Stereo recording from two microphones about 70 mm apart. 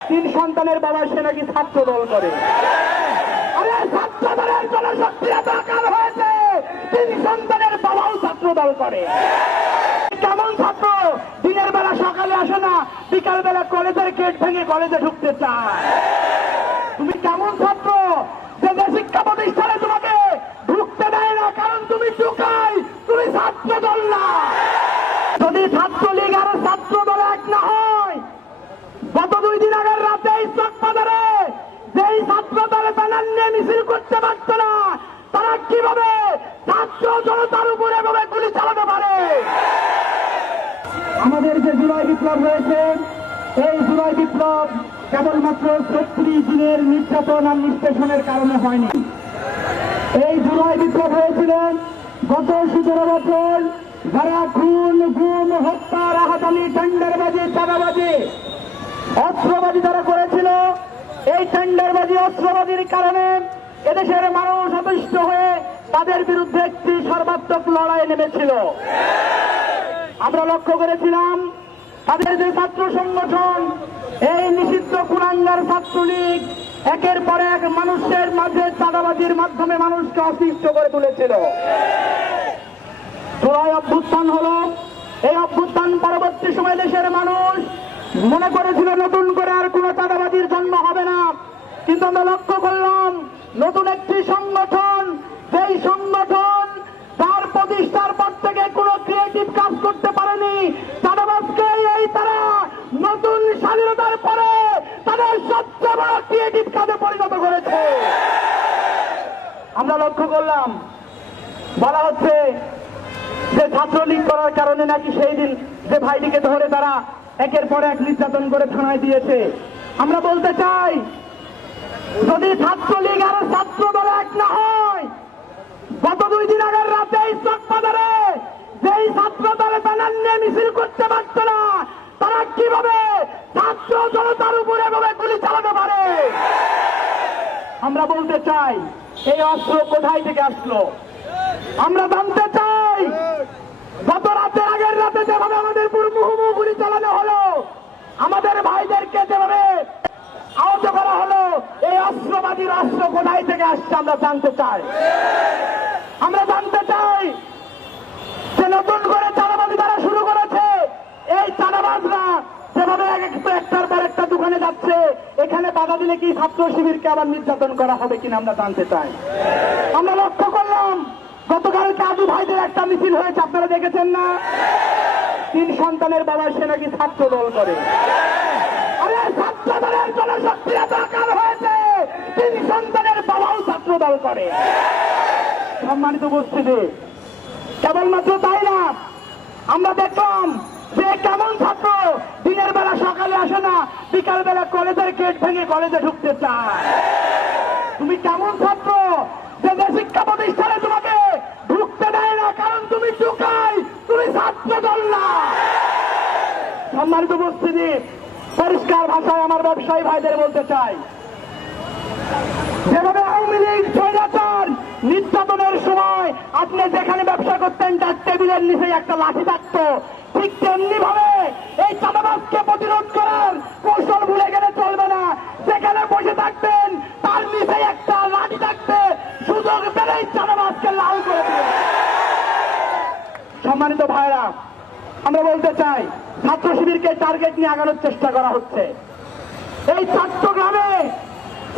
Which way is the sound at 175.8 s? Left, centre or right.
Right.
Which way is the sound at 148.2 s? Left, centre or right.
Right.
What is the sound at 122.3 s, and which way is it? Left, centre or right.
A man's voice, right.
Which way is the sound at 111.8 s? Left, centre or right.
Right.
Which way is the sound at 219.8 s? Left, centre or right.
Right.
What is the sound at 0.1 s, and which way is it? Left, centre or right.
A man's voice, right.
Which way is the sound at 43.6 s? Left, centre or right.
Right.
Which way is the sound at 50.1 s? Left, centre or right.
Right.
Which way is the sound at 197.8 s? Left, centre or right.
Right.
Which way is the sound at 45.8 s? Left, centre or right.
Right.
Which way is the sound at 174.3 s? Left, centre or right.
Right.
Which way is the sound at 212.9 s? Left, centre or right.
Right.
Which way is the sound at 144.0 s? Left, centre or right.
Right.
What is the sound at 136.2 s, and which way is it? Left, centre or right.
Speech, right.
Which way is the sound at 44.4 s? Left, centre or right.
Right.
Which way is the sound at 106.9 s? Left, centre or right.
Right.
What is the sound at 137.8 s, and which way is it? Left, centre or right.
A man's voice, right.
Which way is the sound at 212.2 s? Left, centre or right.
Centre.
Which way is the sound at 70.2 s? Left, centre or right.
Right.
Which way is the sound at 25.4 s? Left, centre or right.
Right.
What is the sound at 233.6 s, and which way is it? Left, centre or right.
A man's voice, right.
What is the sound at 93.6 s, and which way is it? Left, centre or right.
A man's voice, right.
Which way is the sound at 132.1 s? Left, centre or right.
Right.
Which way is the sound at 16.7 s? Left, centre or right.
Right.